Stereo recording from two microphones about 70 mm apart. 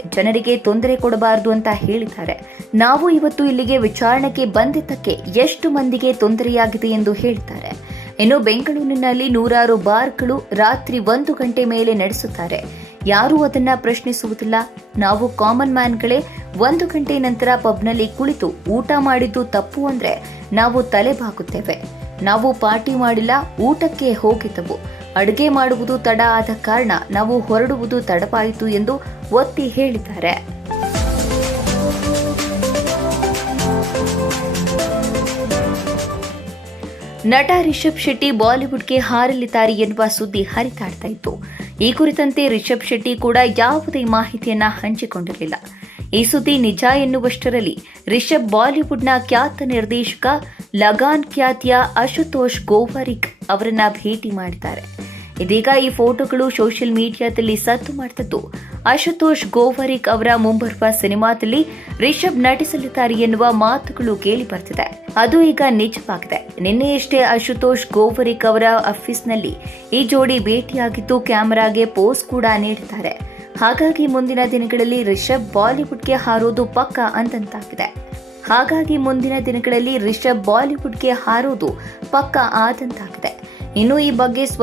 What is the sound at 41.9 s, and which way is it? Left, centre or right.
A woman's voice, centre.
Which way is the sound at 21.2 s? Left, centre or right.
Right.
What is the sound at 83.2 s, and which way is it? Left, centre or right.
Speech, right.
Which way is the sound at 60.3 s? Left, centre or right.
Centre.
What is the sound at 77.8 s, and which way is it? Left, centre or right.
A woman's voice, right.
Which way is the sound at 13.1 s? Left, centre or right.
Right.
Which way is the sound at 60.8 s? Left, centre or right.
Right.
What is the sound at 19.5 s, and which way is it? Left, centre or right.
Speech, right.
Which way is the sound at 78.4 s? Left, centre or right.
Right.